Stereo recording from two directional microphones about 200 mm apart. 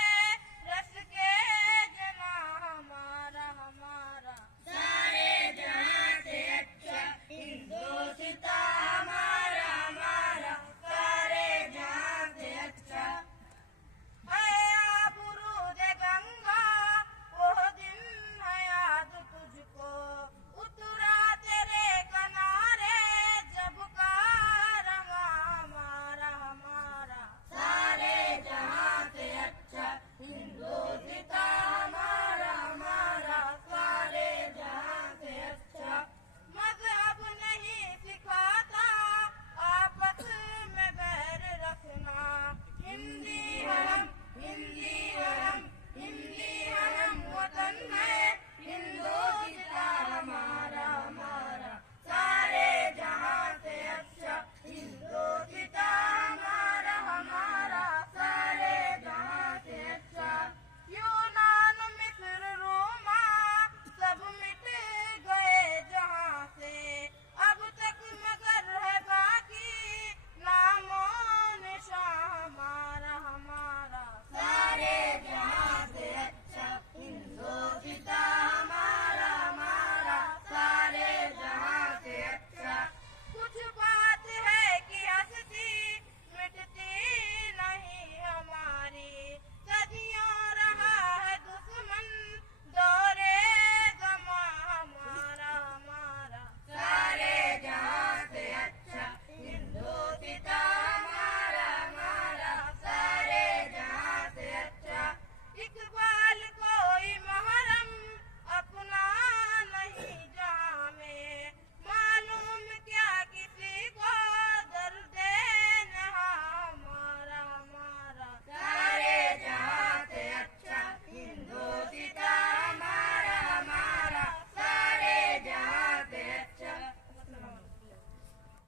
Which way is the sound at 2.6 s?
50° left (ahead or behind).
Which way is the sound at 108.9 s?
45° left (ahead or behind).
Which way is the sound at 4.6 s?
60° left (ahead or behind).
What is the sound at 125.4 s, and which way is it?
Music, centre (ahead or behind).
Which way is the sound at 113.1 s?
Centre (ahead or behind).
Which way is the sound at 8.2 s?
20° left (ahead or behind).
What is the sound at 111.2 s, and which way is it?
Synthetic singing, centre (ahead or behind).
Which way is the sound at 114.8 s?
45° left (ahead or behind).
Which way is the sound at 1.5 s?
10° left (ahead or behind).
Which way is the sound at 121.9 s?
Centre (ahead or behind).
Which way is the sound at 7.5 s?
30° left (ahead or behind).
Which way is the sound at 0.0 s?
50° left (ahead or behind).